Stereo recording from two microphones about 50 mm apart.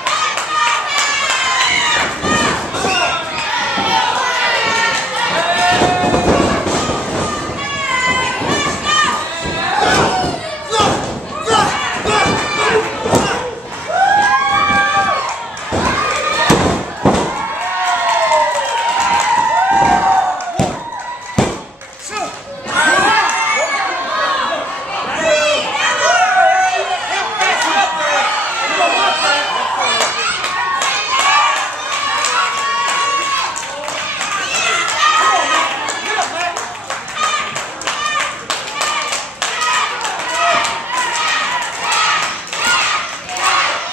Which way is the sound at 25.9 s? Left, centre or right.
Right.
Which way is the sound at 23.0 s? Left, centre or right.
Right.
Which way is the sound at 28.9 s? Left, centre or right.
Right.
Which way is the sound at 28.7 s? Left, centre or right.
Right.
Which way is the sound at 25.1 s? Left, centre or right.
Centre.